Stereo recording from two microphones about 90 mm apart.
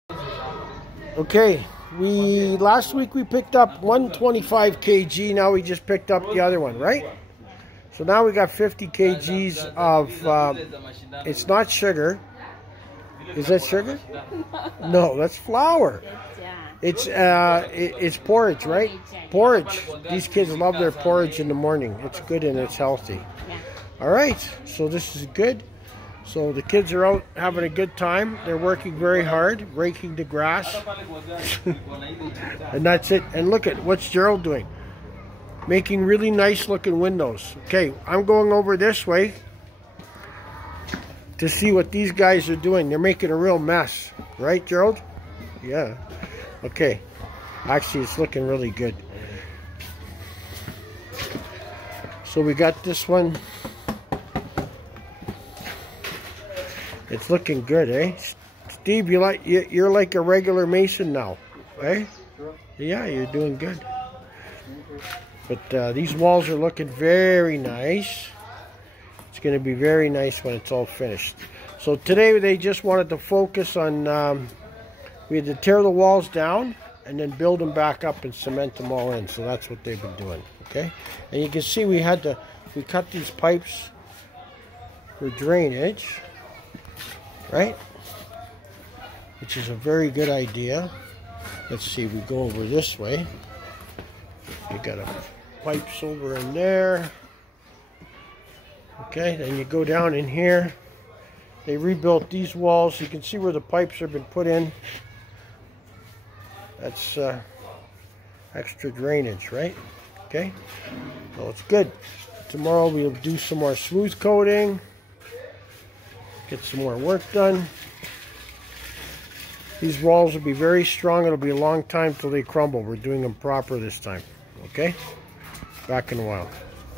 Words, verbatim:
Okay, we last week we picked up one twenty-five kilograms. Now we just picked up the other one, right? So now we got fifty kilograms of, um, it's not sugar. Is that sugar? No, that's flour. It's uh, it, it's porridge, right? Porridge. These kids love their porridge in the morning. It's good and it's healthy. All right, so this is good. So the kids are out having a good time. They're working very hard, raking the grass. And that's it. And look at what's Gerald doing. Making really nice looking windows. Okay, I'm going over this way to see what these guys are doing. They're making a real mess. Right, Gerald? Yeah. Okay. Actually, it's looking really good. So we got this one. It's looking good, eh? Steve, you like you're like a regular mason now, eh? Yeah, you're doing good. But uh, these walls are looking very nice. It's going to be very nice when it's all finished. So today they just wanted to focus on. Um, we had to tear the walls down and then build them back up and cement them all in. So that's what they've been doing. Okay, and you can see we had to we cut these pipes for drainage. Right? Which is a very good idea. Let's see, we go over this way. You got a pipes over in there. Okay, then you go down in here. They rebuilt these walls. You can see where the pipes have been put in. That's uh, extra drainage, right? Okay, so it's good. Tomorrow we'll do some more smooth coating. Get some more work done. These walls will be very strong. It'll be a long time till they crumble. We're doing them proper this time. Okay? Back in a while.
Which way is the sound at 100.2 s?
20° left (ahead or behind).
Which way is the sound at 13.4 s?
40° left (ahead or behind).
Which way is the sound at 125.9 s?
15° left (ahead or behind).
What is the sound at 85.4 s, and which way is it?
Speech, 35° left (ahead or behind).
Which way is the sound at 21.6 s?
30° left (ahead or behind).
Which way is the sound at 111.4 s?
35° left (ahead or behind).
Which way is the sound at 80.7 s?
45° left (ahead or behind).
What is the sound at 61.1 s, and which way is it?
Speech, 20° left (ahead or behind).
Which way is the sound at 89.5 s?
40° left (ahead or behind).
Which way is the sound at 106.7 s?
30° left (ahead or behind).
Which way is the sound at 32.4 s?
20° left (ahead or behind).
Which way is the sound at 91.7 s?
60° left (ahead or behind).